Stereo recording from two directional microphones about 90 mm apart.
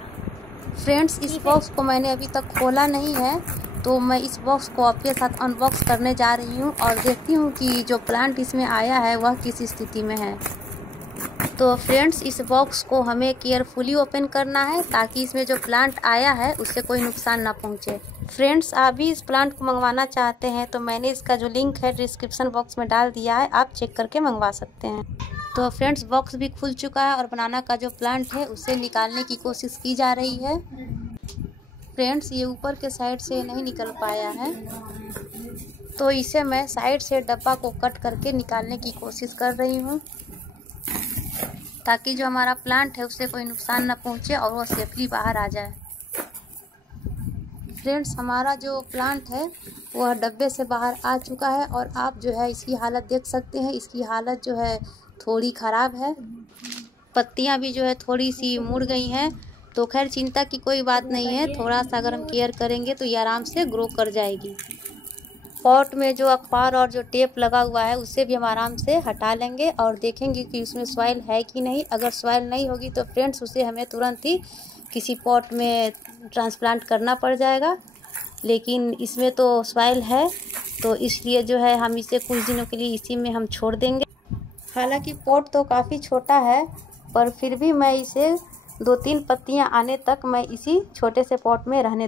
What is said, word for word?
Friends, इस box को मैंने अभी तक खोला नहीं है, तो मैं इस बॉक्स को आपके साथ अनबॉक्स करने जा रही हूँ और देखती हूँ कि जो प्लांट इसमें आया है वह किस स्थिति में है। तो फ्रेंड्स, इस बॉक्स को हमें केयरफुली ओपन करना है ताकि इसमें जो प्लांट आया है उससे कोई नुकसान ना पहुँचे। फ्रेंड्स, आप भी इस प्लांट को मंगवाना चाहते हैं तो मैंने इसका जो लिंक है डिस्क्रिप्शन बॉक्स में डाल दिया है, आप चेक करके मंगवा सकते हैं। तो फ्रेंड्स, बॉक्स भी खुल चुका है और बनाना का जो प्लांट है उसे निकालने की कोशिश की जा रही है। फ्रेंड्स, ये ऊपर के साइड से नहीं निकल पाया है, तो इसे मैं साइड से डब्बा को कट करके निकालने की कोशिश कर रही हूँ ताकि जो हमारा प्लांट है उससे कोई नुकसान ना पहुँचे और वो सेफली बाहर आ जाए। फ्रेंड्स, हमारा जो प्लांट है वह डब्बे से बाहर आ चुका है और आप जो है इसकी हालत देख सकते हैं। इसकी हालत जो है थोड़ी ख़राब है, पत्तियां भी जो है थोड़ी सी मुड़ गई हैं। तो खैर चिंता की कोई बात नहीं है, थोड़ा सा अगर हम केयर करेंगे तो ये आराम से ग्रो कर जाएगी। पॉट में जो अखबार और जो टेप लगा हुआ है उसे भी हम आराम से हटा लेंगे और देखेंगे कि उसमें सॉइल है कि नहीं। अगर सॉइल नहीं होगी तो फ्रेंड्स उसे हमें तुरंत ही किसी पॉट में ट्रांसप्लांट करना पड़ जाएगा, लेकिन इसमें तो सॉइल है तो इसलिए जो है हम इसे कुछ दिनों के लिए इसी में हम छोड़ देंगे। हालांकि पॉट तो काफ़ी छोटा है पर फिर भी मैं इसे दो तीन पत्तियां आने तक मैं इसी छोटे से पॉट में रहने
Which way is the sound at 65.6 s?
10° left (ahead or behind).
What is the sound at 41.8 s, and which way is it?
A woman's voice, 15° left (ahead or behind).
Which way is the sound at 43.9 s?
35° left (ahead or behind).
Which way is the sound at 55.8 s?
40° right (ahead or behind).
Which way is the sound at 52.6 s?
45° right (ahead or behind).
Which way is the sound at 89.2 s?
15° left (ahead or behind).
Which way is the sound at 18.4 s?
15° left (ahead or behind).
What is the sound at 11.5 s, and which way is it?
A woman's voice, 10° left (ahead or behind).